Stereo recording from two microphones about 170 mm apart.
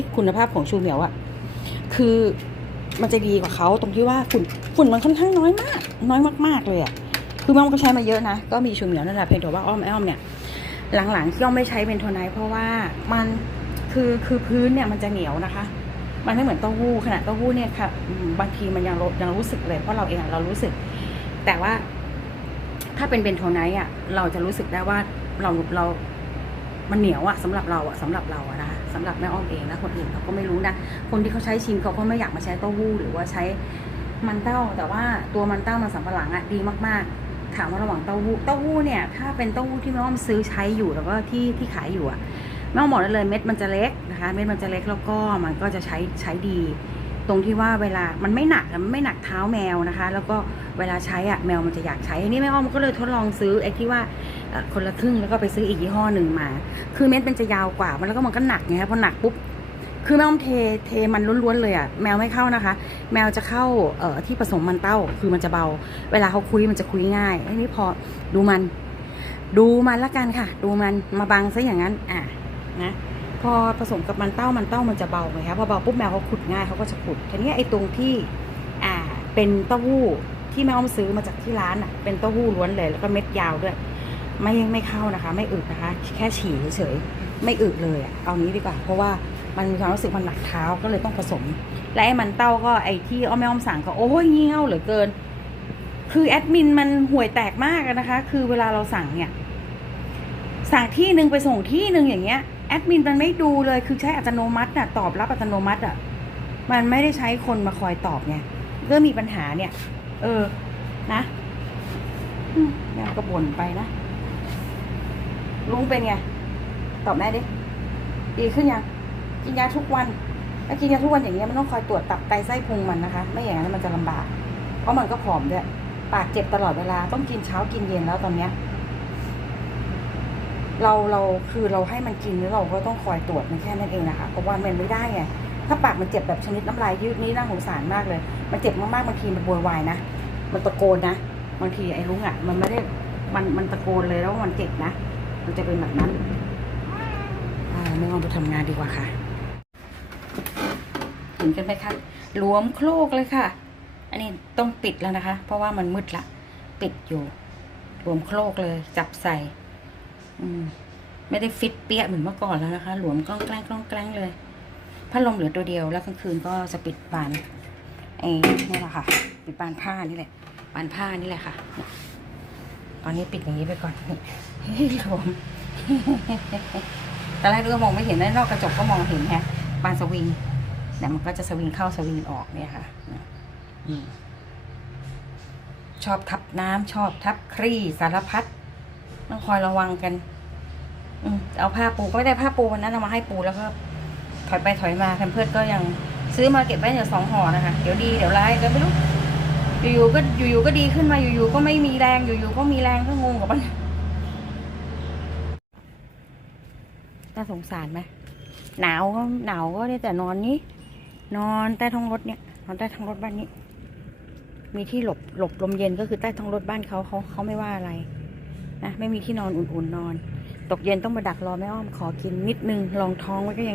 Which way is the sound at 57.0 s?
15° left (ahead or behind).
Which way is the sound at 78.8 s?
10° left (ahead or behind).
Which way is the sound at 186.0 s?
Centre (ahead or behind).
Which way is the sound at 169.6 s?
10° left (ahead or behind).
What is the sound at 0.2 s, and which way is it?
Speech, 35° left (ahead or behind).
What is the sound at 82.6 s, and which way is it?
A woman's voice, 10° left (ahead or behind).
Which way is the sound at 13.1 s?
20° left (ahead or behind).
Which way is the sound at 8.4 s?
30° left (ahead or behind).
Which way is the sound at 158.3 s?
10° right (ahead or behind).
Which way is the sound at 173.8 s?
10° right (ahead or behind).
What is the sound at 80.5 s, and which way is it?
A woman's voice, 10° left (ahead or behind).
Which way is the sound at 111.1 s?
Centre (ahead or behind).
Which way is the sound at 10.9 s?
15° left (ahead or behind).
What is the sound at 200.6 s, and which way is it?
A woman's voice, 10° right (ahead or behind).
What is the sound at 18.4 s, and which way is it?
A woman's voice, centre (ahead or behind).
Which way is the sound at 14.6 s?
5° left (ahead or behind).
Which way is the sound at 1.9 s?
30° left (ahead or behind).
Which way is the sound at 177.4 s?
5° right (ahead or behind).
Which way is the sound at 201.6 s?
10° right (ahead or behind).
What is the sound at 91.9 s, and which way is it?
A woman's voice, centre (ahead or behind).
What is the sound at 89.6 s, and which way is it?
A woman's voice, 20° left (ahead or behind).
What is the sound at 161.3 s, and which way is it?
Speech, 5° right (ahead or behind).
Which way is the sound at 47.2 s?
10° right (ahead or behind).